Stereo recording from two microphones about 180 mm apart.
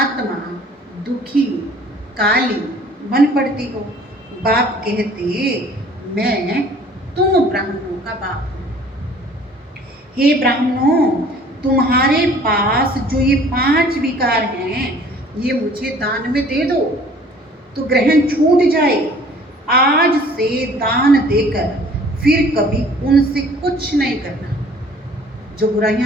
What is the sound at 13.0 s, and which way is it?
A woman's voice, 55° right (ahead or behind).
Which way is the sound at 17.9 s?
55° right (ahead or behind).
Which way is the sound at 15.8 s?
55° right (ahead or behind).